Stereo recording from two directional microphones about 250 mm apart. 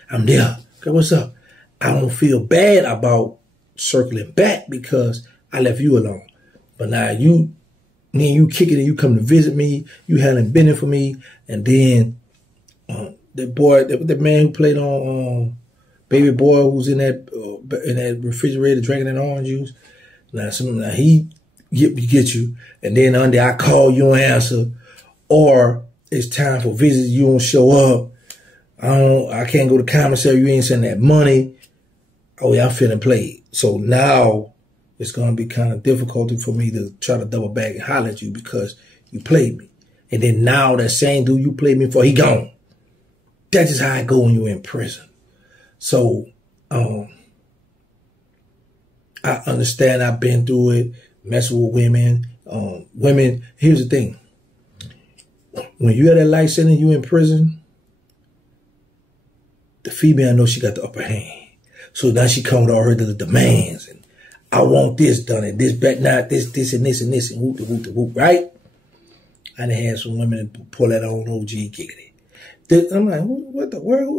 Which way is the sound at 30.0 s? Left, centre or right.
Centre.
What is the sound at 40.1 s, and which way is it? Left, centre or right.
Speech, centre.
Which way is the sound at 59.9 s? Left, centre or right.
Centre.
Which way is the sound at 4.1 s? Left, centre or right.
Centre.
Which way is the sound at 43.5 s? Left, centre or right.
Centre.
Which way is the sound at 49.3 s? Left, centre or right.
Centre.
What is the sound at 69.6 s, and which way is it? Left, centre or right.
Speech, centre.